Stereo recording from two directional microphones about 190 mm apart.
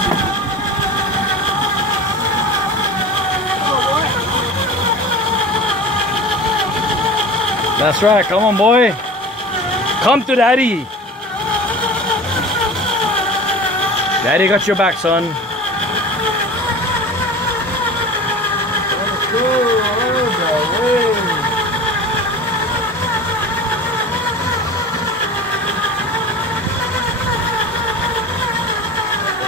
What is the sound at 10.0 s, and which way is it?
Speech, 5° right (ahead or behind).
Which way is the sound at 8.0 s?
5° right (ahead or behind).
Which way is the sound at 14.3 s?
10° right (ahead or behind).